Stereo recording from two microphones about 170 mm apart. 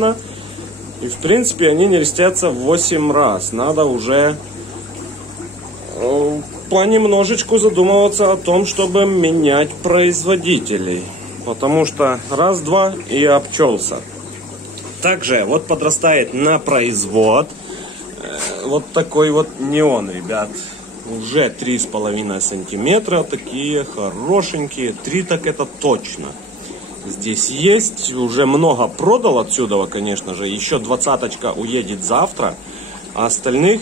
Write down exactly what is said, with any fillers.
И в принципе они нерестятся в восемь раз. Надо уже понемножечку задумываться о том, чтобы менять производителей. Потому что раз-два и обчелся. Также вот подрастает на производ вот такой вот неон, ребят. Уже три с половиной сантиметра, такие хорошенькие. три так это точно. Здесь есть, уже много продал отсюда, конечно же. Еще двадцаточка уедет завтра. А остальных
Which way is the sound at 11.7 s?
10° right (ahead or behind).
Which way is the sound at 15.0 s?
55° right (ahead or behind).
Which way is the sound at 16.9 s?
40° right (ahead or behind).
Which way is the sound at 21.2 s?
40° right (ahead or behind).